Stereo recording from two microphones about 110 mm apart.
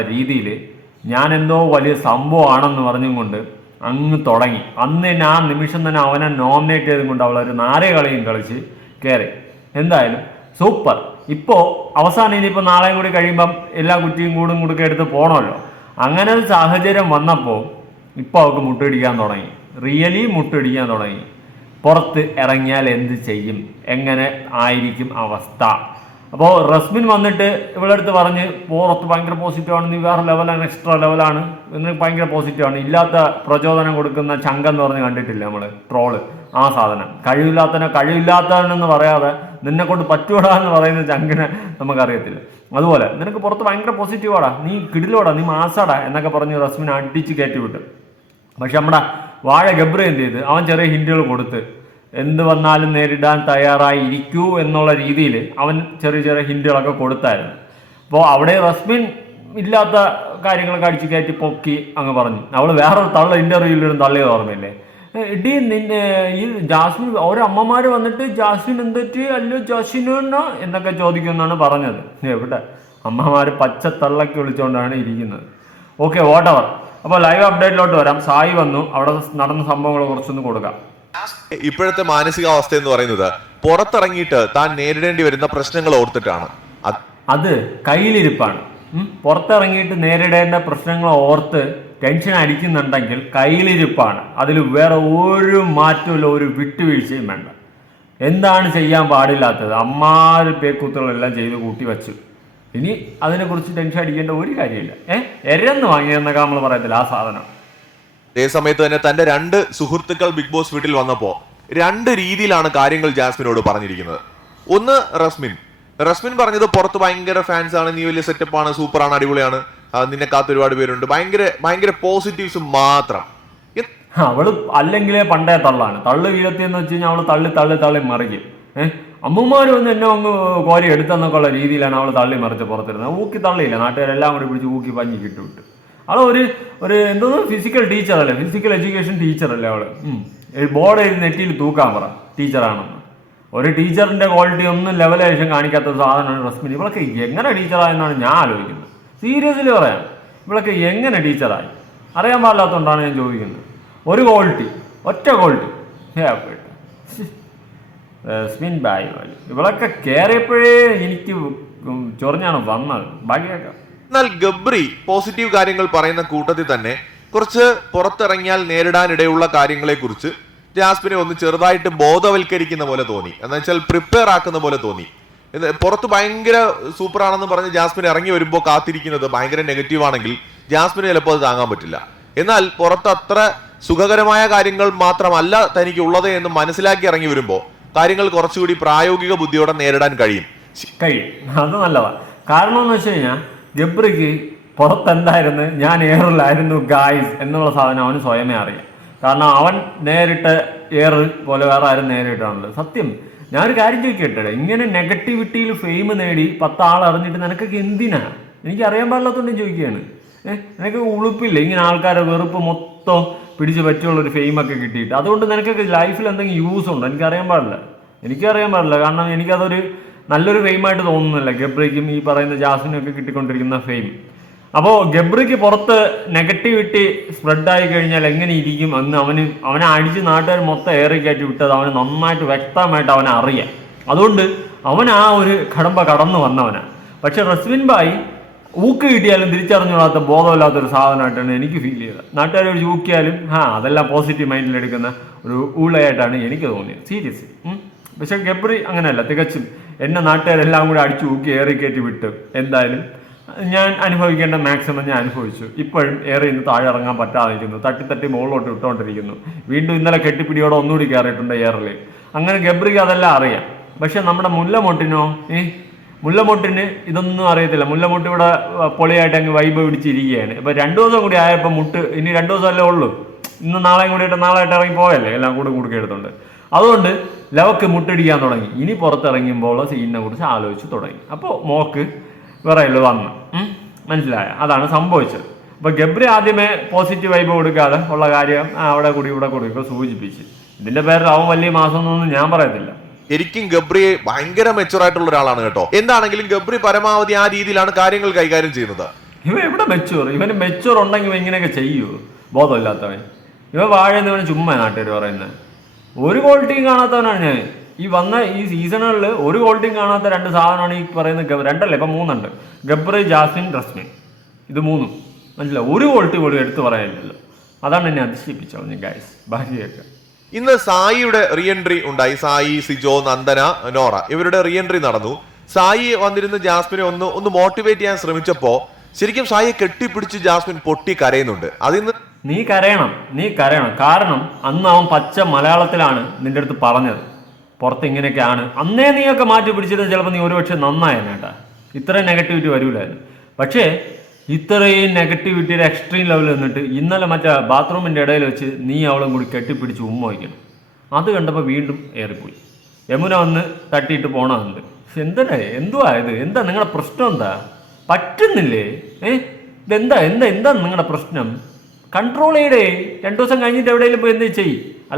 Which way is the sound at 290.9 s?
15° left (ahead or behind).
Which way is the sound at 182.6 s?
Centre (ahead or behind).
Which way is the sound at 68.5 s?
15° left (ahead or behind).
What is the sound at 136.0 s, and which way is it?
A man's voice, 20° left (ahead or behind).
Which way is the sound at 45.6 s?
20° left (ahead or behind).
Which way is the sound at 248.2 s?
15° left (ahead or behind).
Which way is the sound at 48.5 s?
15° left (ahead or behind).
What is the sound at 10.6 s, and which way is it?
A man's voice, 20° left (ahead or behind).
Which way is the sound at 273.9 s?
15° left (ahead or behind).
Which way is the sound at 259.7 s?
15° left (ahead or behind).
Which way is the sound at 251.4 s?
20° left (ahead or behind).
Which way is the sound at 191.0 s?
20° left (ahead or behind).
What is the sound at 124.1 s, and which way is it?
A man's voice, 20° left (ahead or behind).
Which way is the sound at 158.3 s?
20° left (ahead or behind).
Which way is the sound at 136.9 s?
20° left (ahead or behind).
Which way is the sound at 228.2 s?
15° left (ahead or behind).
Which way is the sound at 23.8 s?
20° left (ahead or behind).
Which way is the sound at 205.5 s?
20° left (ahead or behind).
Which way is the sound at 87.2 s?
20° left (ahead or behind).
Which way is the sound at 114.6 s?
Centre (ahead or behind).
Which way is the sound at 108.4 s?
Centre (ahead or behind).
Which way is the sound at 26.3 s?
15° left (ahead or behind).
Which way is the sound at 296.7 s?
Centre (ahead or behind).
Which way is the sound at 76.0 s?
20° left (ahead or behind).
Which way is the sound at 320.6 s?
Centre (ahead or behind).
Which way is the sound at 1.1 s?
20° left (ahead or behind).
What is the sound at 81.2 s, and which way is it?
A man's voice, centre (ahead or behind).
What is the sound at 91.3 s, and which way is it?
A man's voice, 20° left (ahead or behind).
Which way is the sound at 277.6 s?
15° left (ahead or behind).